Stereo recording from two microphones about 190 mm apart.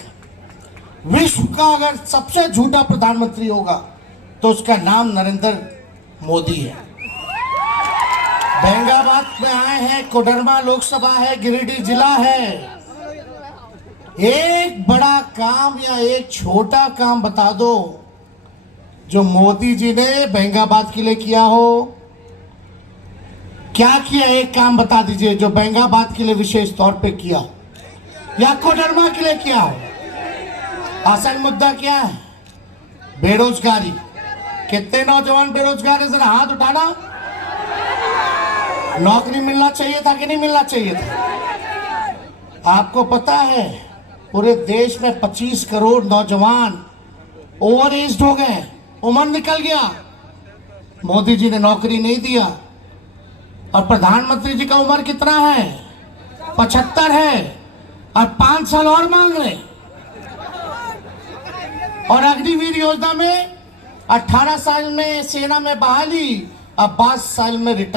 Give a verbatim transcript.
विश्व का अगर सबसे झूठा प्रधानमंत्री होगा तो उसका नाम नरेंद्र मोदी है। बेंगाबाद में आए हैं, कोडरमा लोकसभा है, गिरिडीह जिला है। एक बड़ा काम या एक छोटा काम बता दो जो मोदी जी ने बेंगाबाद के लिए किया हो। क्या किया, एक काम बता दीजिए जो बेंगाबाद के लिए विशेष तौर पे किया या कोडरमा के लिए किया हो। असल मुद्दा क्या है? बेरोजगारी। कितने नौजवान बेरोजगार है? जरा हाथ उठाना। नौकरी मिलना चाहिए था कि नहीं मिलना चाहिए था? आपको पता है पूरे देश में पच्चीस करोड़ नौजवान ओवर एज हो गए, उम्र निकल गया। मोदी जी ने नौकरी नहीं दिया। और प्रधानमंत्री जी का उम्र कितना है? पचहत्तर है और पांच साल और मांग रहे। और अग्निवीर योजना में अठारह साल में सेना में बहाली, अब बाईस साल में रिटायर।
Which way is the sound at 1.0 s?
35° left (ahead or behind).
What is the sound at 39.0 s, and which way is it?
Speech, 35° left (ahead or behind).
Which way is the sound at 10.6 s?
40° left (ahead or behind).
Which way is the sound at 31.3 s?
35° left (ahead or behind).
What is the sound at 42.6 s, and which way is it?
Speech, 35° left (ahead or behind).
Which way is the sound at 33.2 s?
35° left (ahead or behind).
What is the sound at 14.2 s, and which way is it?
Speech, 35° left (ahead or behind).